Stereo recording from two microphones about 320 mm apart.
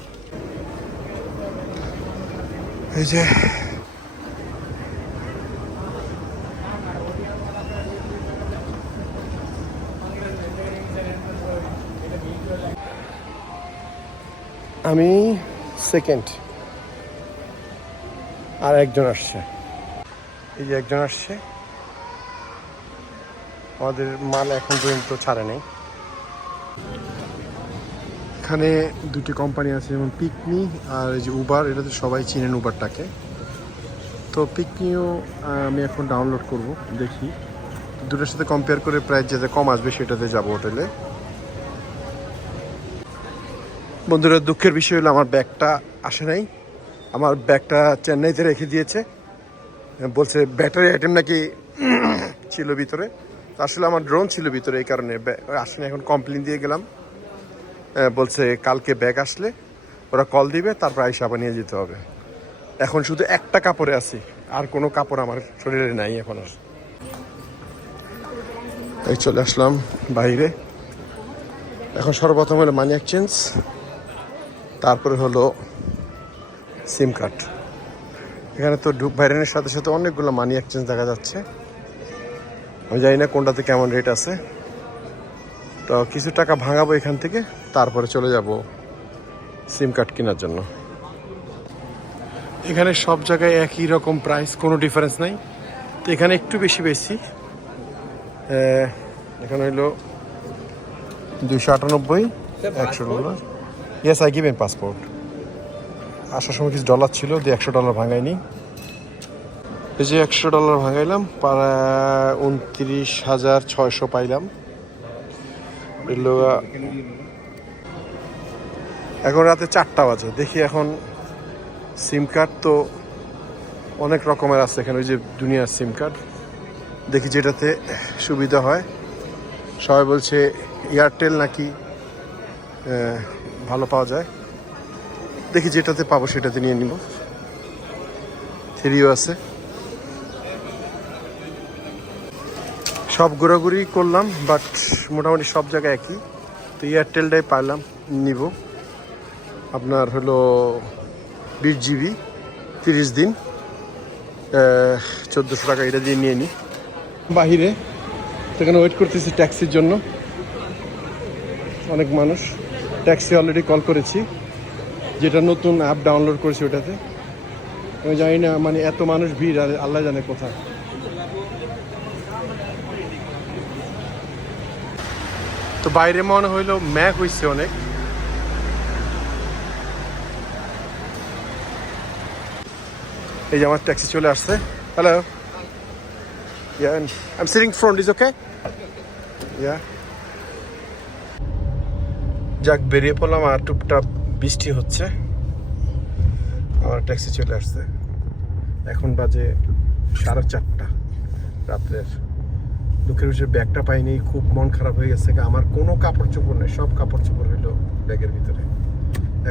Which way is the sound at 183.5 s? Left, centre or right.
Centre.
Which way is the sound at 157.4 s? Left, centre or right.
Centre.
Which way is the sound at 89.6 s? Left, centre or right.
Centre.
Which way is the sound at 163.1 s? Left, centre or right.
Centre.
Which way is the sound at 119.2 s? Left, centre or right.
Centre.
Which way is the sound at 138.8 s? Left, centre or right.
Centre.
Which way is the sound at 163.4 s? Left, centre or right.
Right.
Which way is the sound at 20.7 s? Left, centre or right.
Centre.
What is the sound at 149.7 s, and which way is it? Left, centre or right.
A man's voice, centre.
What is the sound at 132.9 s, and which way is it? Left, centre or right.
A man's voice, centre.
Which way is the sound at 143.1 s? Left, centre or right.
Centre.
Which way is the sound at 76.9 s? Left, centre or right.
Centre.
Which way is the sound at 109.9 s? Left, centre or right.
Centre.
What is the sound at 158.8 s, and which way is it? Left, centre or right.
Speech, centre.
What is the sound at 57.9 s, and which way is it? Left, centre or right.
Speech, centre.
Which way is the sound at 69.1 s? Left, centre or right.
Centre.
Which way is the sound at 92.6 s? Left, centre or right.
Centre.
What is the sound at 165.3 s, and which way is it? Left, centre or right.
Speech, centre.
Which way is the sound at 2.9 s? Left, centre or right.
Centre.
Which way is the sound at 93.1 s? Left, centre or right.
Centre.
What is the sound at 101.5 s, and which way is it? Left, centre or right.
Speech, centre.